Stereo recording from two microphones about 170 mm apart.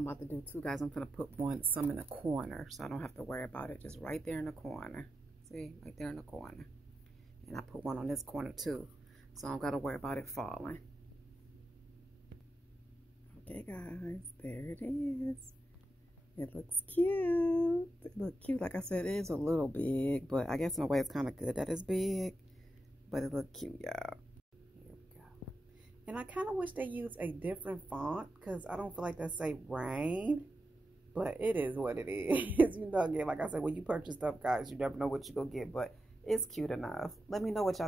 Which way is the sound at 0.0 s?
15° left (ahead or behind).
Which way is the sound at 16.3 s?
10° left (ahead or behind).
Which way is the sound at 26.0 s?
10° right (ahead or behind).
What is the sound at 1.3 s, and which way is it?
Speech, 10° right (ahead or behind).